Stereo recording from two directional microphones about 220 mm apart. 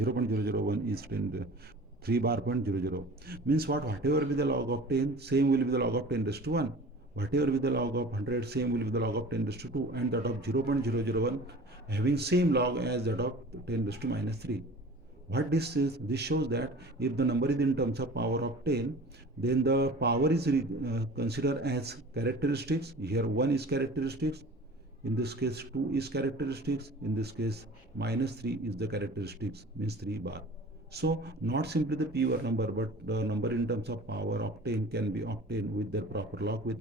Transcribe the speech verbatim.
zero point zero zero one is ten, three bar point zero zero. Means what? Whatever be the log of ten, same will be the log of ten raised to one. Whatever be the log of one hundred, same will be the log of ten raised to two. And that of zero point zero zero one having same log as that of ten raised to minus three. What this is? This shows that if the number is in terms of power of ten, then the power is uh, considered as characteristics. Here one is characteristics. In this case two is characteristics. In this case minus three is the characteristics, means three bar. So not simply the pure number, but the number in terms of power of ten can be obtained with their proper log with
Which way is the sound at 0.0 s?
45° right (ahead or behind).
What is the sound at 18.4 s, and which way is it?
A man's voice, 45° right (ahead or behind).